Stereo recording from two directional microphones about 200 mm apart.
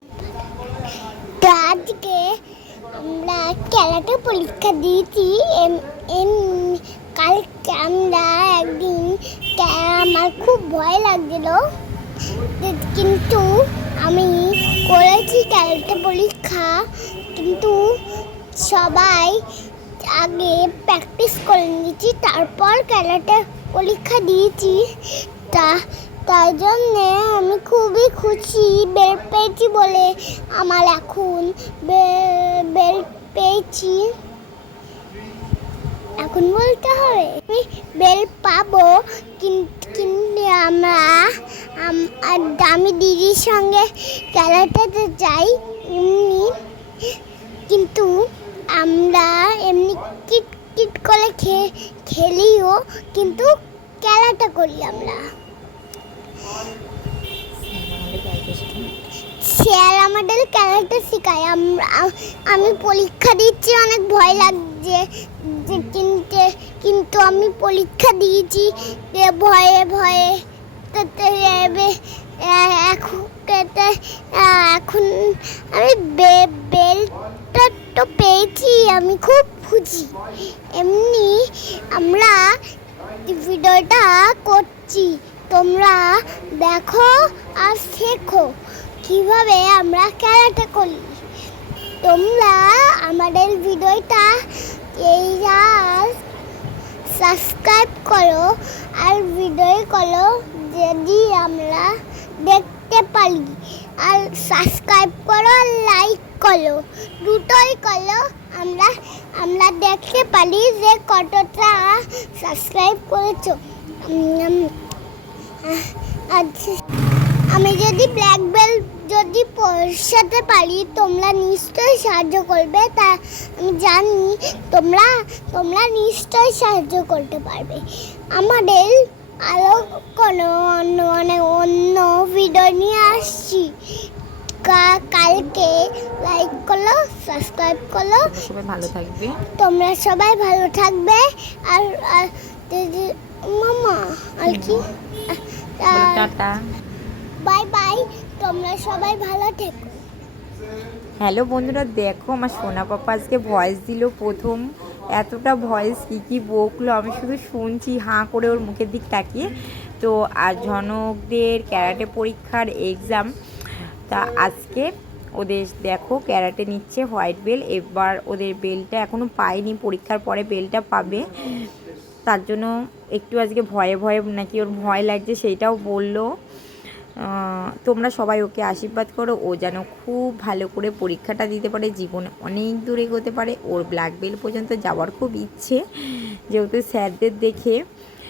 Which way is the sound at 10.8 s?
25° right (ahead or behind).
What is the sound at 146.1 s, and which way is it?
Child singing, 20° right (ahead or behind).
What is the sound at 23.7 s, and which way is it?
Child singing, 40° left (ahead or behind).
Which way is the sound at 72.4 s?
55° left (ahead or behind).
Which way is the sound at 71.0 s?
50° left (ahead or behind).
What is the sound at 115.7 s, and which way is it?
Speech, 35° left (ahead or behind).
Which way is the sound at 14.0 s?
40° left (ahead or behind).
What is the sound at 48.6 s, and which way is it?
A child's voice, 50° left (ahead or behind).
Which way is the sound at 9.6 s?
30° left (ahead or behind).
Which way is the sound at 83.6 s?
45° left (ahead or behind).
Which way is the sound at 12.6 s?
20° left (ahead or behind).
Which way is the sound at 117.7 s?
35° left (ahead or behind).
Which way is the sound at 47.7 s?
45° left (ahead or behind).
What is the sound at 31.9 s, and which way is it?
Child singing, 30° left (ahead or behind).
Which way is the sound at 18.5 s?
30° left (ahead or behind).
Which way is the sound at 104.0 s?
40° left (ahead or behind).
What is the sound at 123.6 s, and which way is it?
A child's voice, 40° left (ahead or behind).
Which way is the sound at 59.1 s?
45° left (ahead or behind).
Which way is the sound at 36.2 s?
40° left (ahead or behind).